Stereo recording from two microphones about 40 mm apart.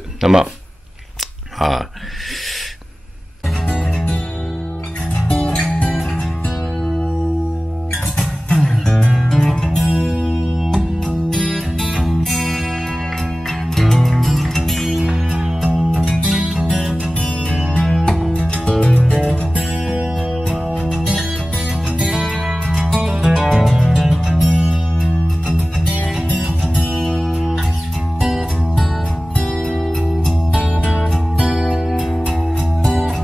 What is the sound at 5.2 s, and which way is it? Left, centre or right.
Music, left.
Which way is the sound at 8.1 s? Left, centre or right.
Centre.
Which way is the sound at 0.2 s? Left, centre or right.
Centre.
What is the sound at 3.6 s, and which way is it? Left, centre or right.
Music, left.